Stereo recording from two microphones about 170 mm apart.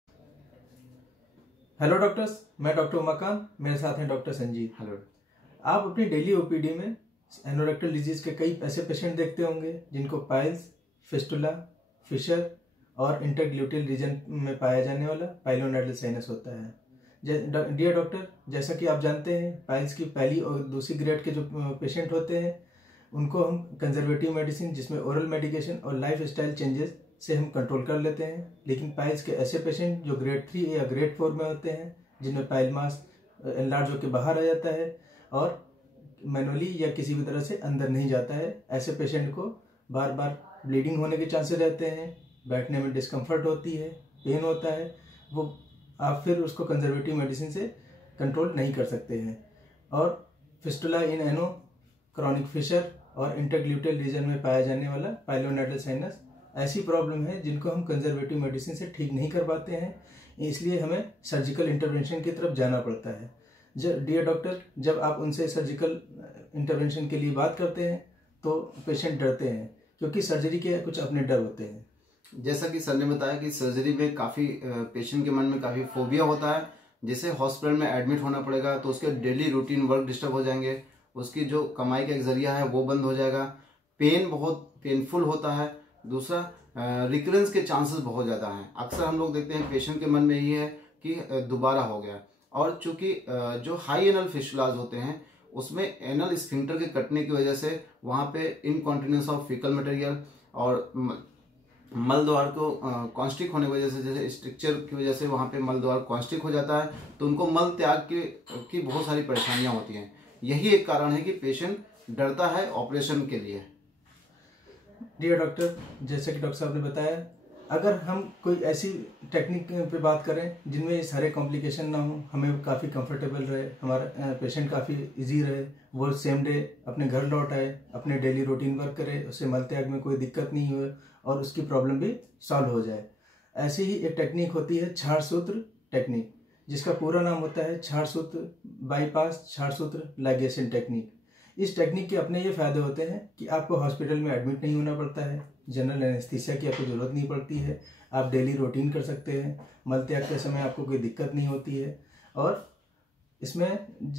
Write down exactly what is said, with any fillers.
Hello doctors, मैं doctor Umakant, मेरे साथ हैं डॉक्टर संजीव। हेलो। आप अपनी डेली ओपीडी में एनोरेक्टल डिजीज के कई ऐसे पेशेंट देखते होंगे जिनको पाइल्स, फिस्टुला, फिशर और इंटरग्लूटियल रीजन में पाया जाने वाला पाइलोनेडल साइनस होता है। डियर डॉक्टर, जैसा कि आप जानते हैं, पाइल्स की पहली और दूसरी ग्रेड के जो पेशेंट होते हैं उनको हम कंजर्वेटिव मेडिसिन जिसमें ओरल मेडिकेशन और लाइफ स्टाइल चेंजेस से हम कंट्रोल कर लेते हैं। लेकिन पाइल्स के ऐसे पेशेंट जो ग्रेड थ्री या ग्रेड फोर में होते हैं जिनमें पाइल मास एनलार्ज होकर बाहर आ जाता है और मैनुअली या किसी भी तरह से अंदर नहीं जाता है, ऐसे पेशेंट को बार बार ब्लीडिंग होने के चांसेस रहते हैं, बैठने में डिस्कम्फर्ट होती है, पेन होता है, वो आप फिर उसको कंजर्वेटिव मेडिसिन से कंट्रोल नहीं कर सकते हैं। और फिस्टुला इन एनो, क्रॉनिक फिशर और इंटरग्लूटियल रीजन में पाया जाने वाला पाइलोनेडल साइनस ऐसी प्रॉब्लम है जिनको हम कंजर्वेटिव मेडिसिन से ठीक नहीं कर पाते हैं, इसलिए हमें सर्जिकल इंटरवेंशन की तरफ जाना पड़ता है। जब डियर डॉक्टर, जब आप उनसे सर्जिकल इंटरवेंशन के लिए बात करते हैं तो पेशेंट डरते हैं क्योंकि सर्जरी के कुछ अपने डर होते हैं। जैसा कि सर ने बताया कि सर्जरी में काफ़ी पेशेंट के मन में काफ़ी फोबिया होता है, जिसे हॉस्पिटल में एडमिट होना पड़ेगा तो उसके डेली रूटीन वर्क डिस्टर्ब हो जाएंगे, उसकी जो कमाई का एक जरिया है वो बंद हो जाएगा, पेन बहुत पेनफुल होता है, दूसरा रिकरेंस के चांसेस बहुत ज़्यादा हैं। अक्सर हम लोग देखते हैं पेशेंट के मन में यही है कि दोबारा हो गया। और चूंकि जो हाई एनल फिस्टुलाज होते हैं उसमें एनल स्फिंक्टर के कटने की वजह से वहाँ पे इनकॉन्टिनेंस ऑफ फीकल मटेरियल और मल द्वार को कॉन्स्ट्रिक्ट होने की वजह से, जैसे स्ट्रक्चर की वजह से वहाँ पे मल द्वार कॉन्स्ट्रिक्ट हो जाता है, तो उनको मल त्याग की, की बहुत सारी परेशानियाँ होती हैं। यही एक कारण है कि पेशेंट डरता है ऑपरेशन के लिए। डियर डॉक्टर, जैसे कि डॉक्टर साहब ने बताया, अगर हम कोई ऐसी टेक्निक पे बात करें जिनमें ये सारे कॉम्प्लिकेशन ना हो, हमें काफ़ी कंफर्टेबल रहे, हमारा पेशेंट काफ़ी इजी रहे, वो सेम डे अपने घर लौट आए, अपने डेली रूटीन वर्क करे, उससे मल त्याग में कोई दिक्कत नहीं हुए और उसकी प्रॉब्लम भी सॉल्व हो जाए, ऐसी ही एक टेक्निक होती है क्षार सूत्र टेक्निक, जिसका पूरा नाम होता है क्षार सूत्र बाईपास क्षार सूत्र लाइगेशन टेक्निक। इस टेक्निक के अपने ये फायदे होते हैं कि आपको हॉस्पिटल में एडमिट नहीं होना पड़ता है, जनरल एनेस्थीसिया की आपको ज़रूरत नहीं पड़ती है, आप डेली रूटीन कर सकते हैं, मल त्याग के समय आपको कोई दिक्कत नहीं होती है। और इसमें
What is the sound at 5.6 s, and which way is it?
Speech, 20° left (ahead or behind).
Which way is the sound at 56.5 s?
20° left (ahead or behind).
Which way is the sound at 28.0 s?
15° left (ahead or behind).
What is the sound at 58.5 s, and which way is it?
Speech, 15° left (ahead or behind).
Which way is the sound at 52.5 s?
15° left (ahead or behind).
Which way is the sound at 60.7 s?
20° left (ahead or behind).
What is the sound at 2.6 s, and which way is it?
Speech, 20° left (ahead or behind).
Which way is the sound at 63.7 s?
15° left (ahead or behind).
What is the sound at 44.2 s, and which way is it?
Speech, 20° left (ahead or behind).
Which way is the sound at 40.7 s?
15° left (ahead or behind).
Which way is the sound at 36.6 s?
20° left (ahead or behind).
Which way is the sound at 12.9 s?
20° left (ahead or behind).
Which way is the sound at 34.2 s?
20° left (ahead or behind).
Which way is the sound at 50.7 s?
15° left (ahead or behind).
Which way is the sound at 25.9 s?
15° left (ahead or behind).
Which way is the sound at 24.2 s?
20° left (ahead or behind).